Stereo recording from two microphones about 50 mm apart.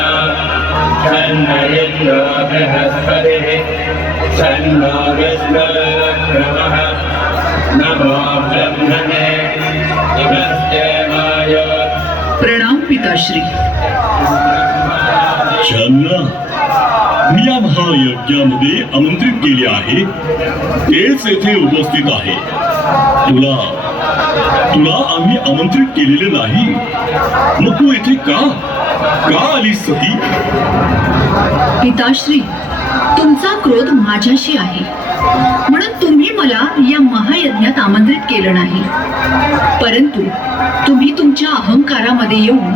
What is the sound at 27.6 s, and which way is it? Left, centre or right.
A woman's voice, right.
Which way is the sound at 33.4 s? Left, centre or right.
Right.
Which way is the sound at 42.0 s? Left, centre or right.
Right.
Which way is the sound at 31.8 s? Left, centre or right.
Right.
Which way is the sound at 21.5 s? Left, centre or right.
Right.